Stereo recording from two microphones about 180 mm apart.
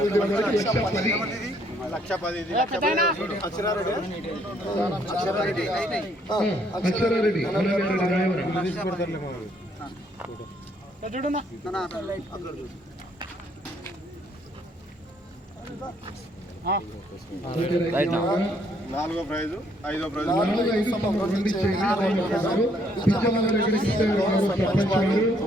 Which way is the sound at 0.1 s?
15° left (ahead or behind).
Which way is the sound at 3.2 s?
20° left (ahead or behind).